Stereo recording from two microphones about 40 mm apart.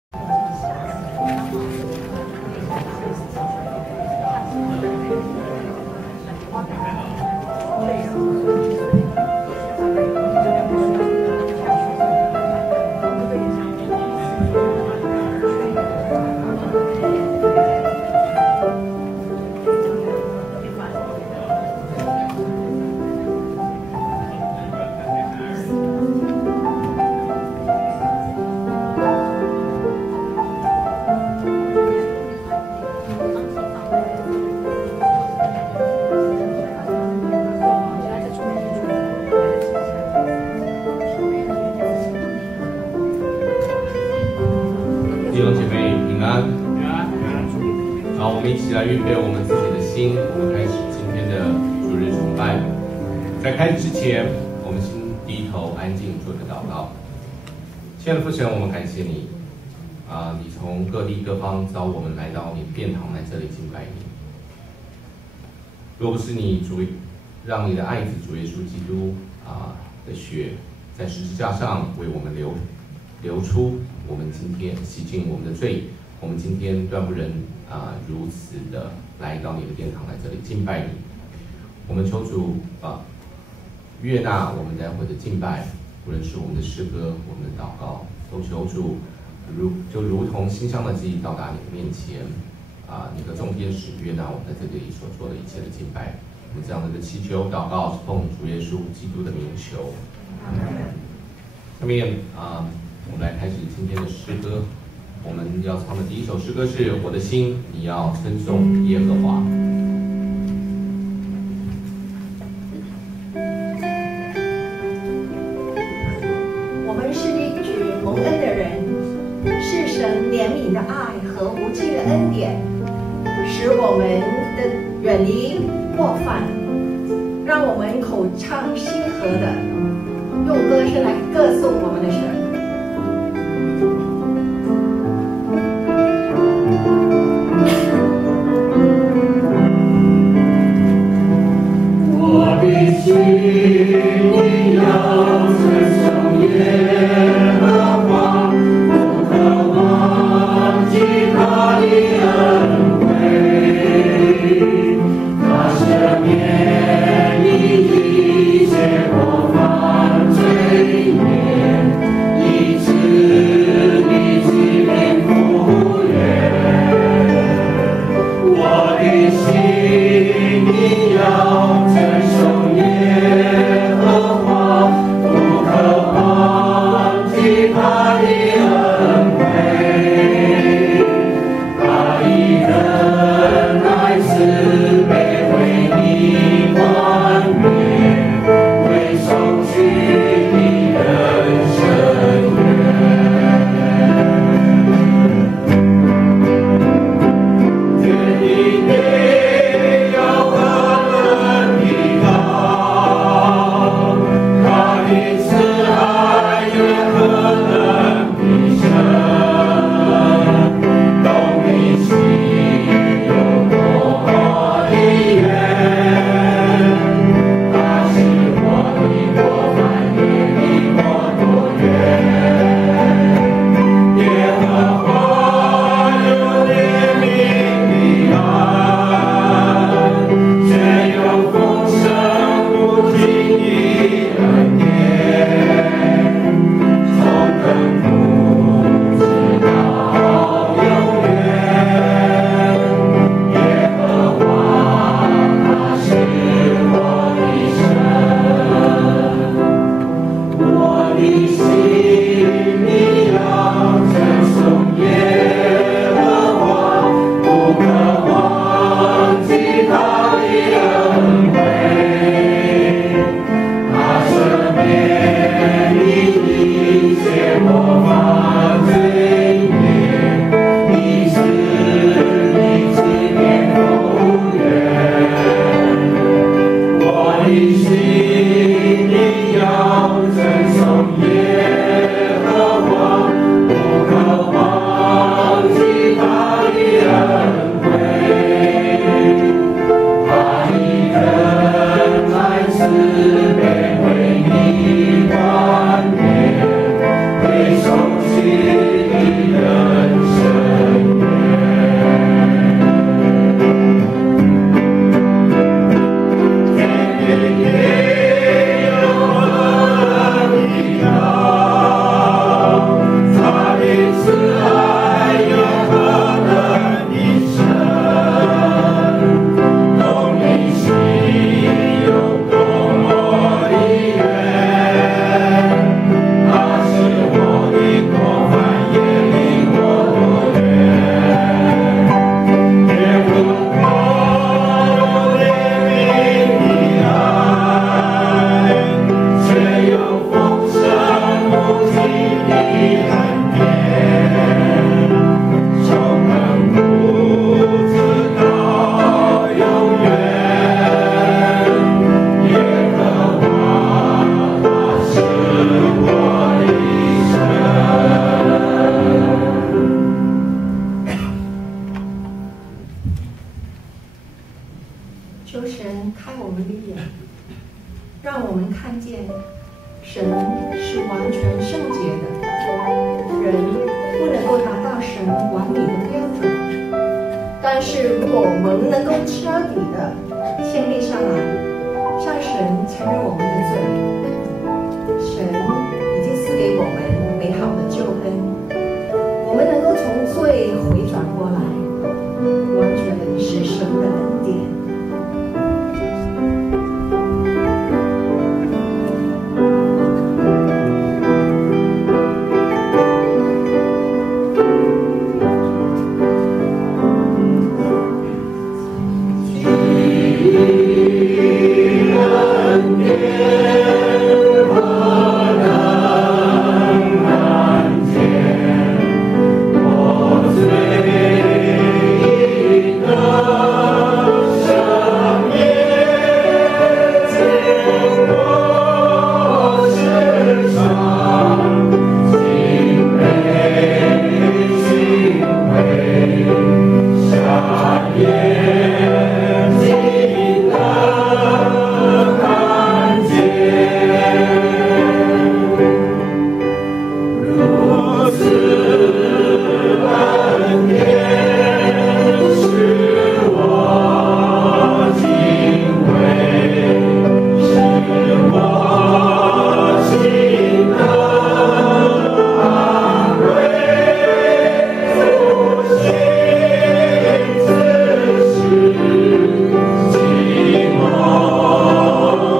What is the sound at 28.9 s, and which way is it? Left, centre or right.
Music, centre.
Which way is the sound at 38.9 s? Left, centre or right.
Centre.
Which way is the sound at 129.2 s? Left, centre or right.
Centre.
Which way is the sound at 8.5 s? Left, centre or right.
Centre.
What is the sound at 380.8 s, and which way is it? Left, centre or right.
Speech, centre.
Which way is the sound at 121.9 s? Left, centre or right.
Centre.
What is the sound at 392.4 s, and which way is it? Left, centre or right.
Music, centre.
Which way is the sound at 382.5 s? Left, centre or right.
Centre.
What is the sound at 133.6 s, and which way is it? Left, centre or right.
Music, centre.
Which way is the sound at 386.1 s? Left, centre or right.
Centre.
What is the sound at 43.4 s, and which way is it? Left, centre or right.
Music, centre.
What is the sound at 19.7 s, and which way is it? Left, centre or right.
Music, centre.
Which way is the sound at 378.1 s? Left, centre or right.
Centre.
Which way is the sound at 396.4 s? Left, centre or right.
Centre.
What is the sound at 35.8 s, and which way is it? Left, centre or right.
Music, centre.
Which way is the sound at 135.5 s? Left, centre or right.
Centre.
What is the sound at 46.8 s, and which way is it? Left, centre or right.
Music, centre.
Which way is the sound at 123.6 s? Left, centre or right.
Centre.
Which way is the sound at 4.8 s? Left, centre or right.
Centre.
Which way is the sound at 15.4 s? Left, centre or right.
Centre.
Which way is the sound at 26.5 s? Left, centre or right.
Centre.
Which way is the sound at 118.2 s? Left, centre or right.
Centre.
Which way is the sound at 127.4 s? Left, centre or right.
Centre.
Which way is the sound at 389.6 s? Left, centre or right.
Centre.